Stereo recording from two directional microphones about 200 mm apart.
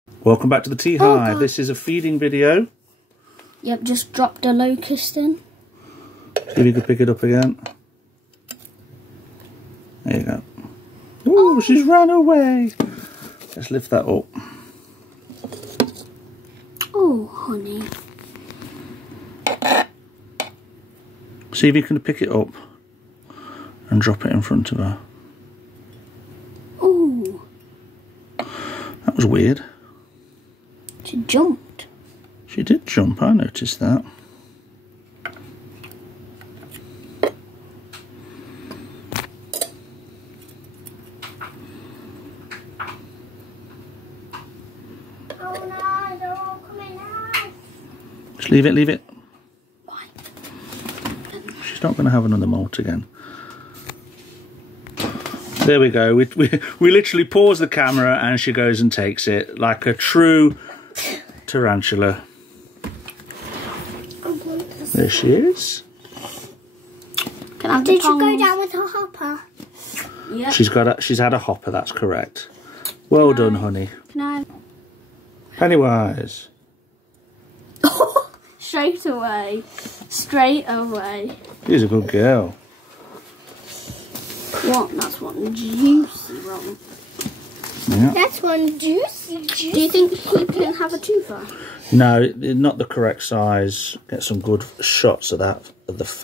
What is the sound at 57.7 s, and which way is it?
Speech, 10° left (ahead or behind).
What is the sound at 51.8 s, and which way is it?
Speech, 10° left (ahead or behind).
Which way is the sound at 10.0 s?
10° left (ahead or behind).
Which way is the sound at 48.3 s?
5° left (ahead or behind).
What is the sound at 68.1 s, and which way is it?
Speech, 40° right (ahead or behind).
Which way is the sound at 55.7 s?
10° left (ahead or behind).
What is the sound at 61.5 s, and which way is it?
Speech, 15° left (ahead or behind).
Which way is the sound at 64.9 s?
15° left (ahead or behind).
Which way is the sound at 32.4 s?
5° left (ahead or behind).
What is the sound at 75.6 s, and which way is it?
Speech, 10° left (ahead or behind).